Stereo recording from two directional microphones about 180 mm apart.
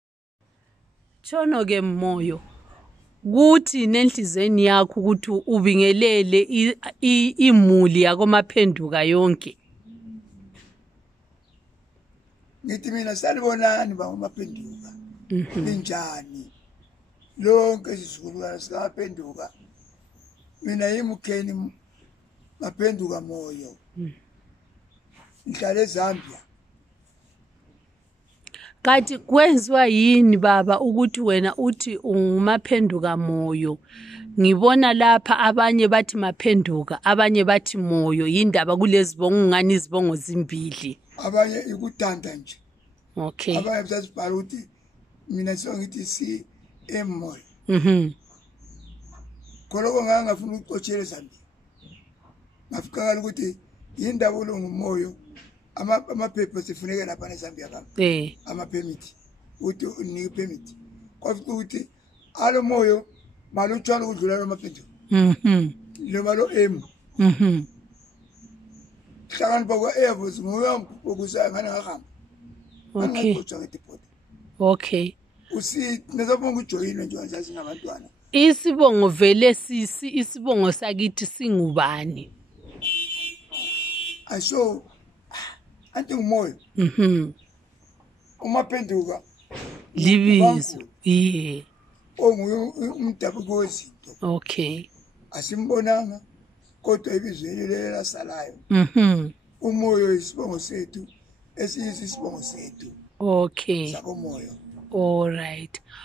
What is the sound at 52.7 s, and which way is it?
Speech, 20° left (ahead or behind).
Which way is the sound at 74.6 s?
5° right (ahead or behind).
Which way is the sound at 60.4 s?
Centre (ahead or behind).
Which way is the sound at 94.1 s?
5° right (ahead or behind).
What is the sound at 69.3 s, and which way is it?
A man's voice, 20° left (ahead or behind).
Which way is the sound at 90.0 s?
5° right (ahead or behind).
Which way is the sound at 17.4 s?
20° left (ahead or behind).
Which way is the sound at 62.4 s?
20° left (ahead or behind).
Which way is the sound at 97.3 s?
20° left (ahead or behind).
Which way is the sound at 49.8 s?
15° left (ahead or behind).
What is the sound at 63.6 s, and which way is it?
A man's voice, 20° left (ahead or behind).